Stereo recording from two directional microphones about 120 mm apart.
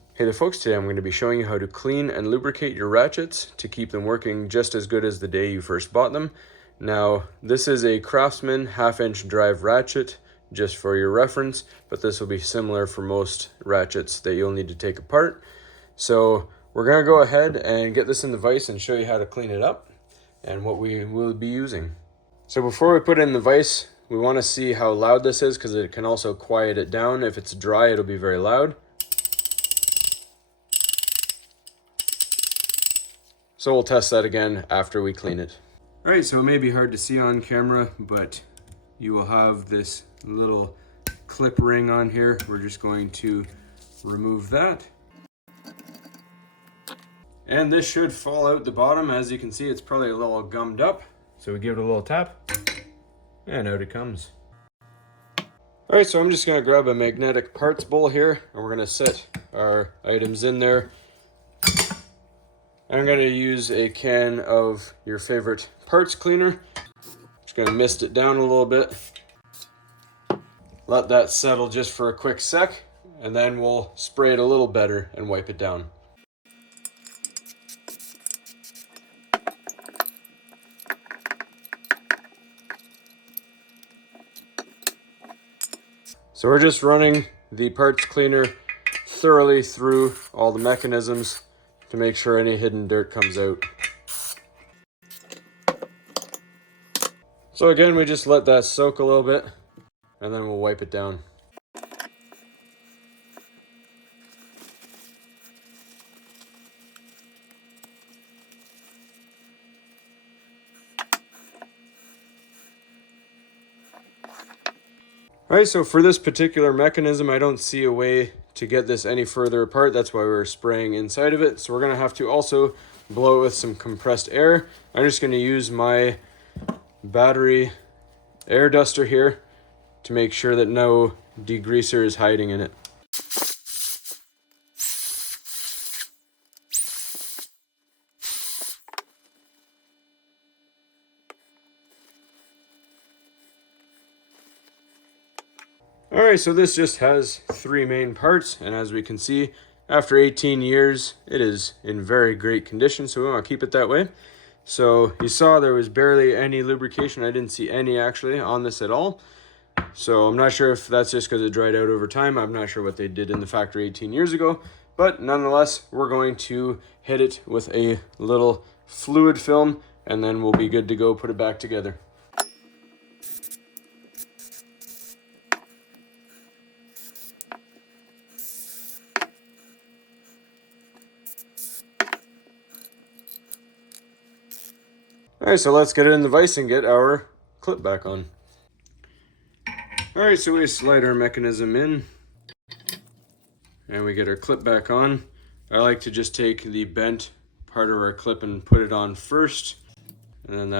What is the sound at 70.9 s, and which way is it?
Speech, 40° right (ahead or behind).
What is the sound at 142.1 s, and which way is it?
Printer, 15° right (ahead or behind).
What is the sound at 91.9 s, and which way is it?
Dishes, 35° right (ahead or behind).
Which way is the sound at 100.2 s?
40° right (ahead or behind).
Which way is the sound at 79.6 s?
5° right (ahead or behind).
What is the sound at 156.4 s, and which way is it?
Speech, 80° left.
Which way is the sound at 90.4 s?
30° right (ahead or behind).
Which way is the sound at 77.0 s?
Centre (ahead or behind).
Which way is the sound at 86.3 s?
35° right (ahead or behind).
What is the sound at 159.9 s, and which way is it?
Speech, 90° left.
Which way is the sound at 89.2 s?
35° right (ahead or behind).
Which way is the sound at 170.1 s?
50° left (ahead or behind).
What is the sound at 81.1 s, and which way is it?
Coin, 15° right (ahead or behind).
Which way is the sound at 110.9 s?
20° right (ahead or behind).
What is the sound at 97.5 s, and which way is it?
Speech, 45° right (ahead or behind).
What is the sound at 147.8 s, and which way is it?
Speech, 90° left.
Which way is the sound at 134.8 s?
5° left (ahead or behind).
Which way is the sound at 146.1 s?
90° left.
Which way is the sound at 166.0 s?
45° left (ahead or behind).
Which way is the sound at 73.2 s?
65° right (ahead or behind).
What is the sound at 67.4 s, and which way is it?
Speech, 55° right (ahead or behind).